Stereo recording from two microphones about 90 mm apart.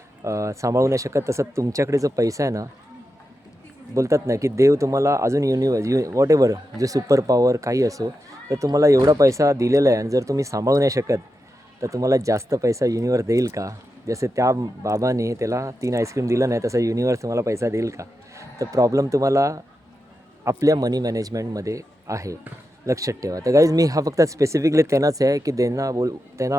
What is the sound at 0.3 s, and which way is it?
Speech, 35° right (ahead or behind).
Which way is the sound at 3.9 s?
35° right (ahead or behind).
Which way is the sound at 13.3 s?
40° right (ahead or behind).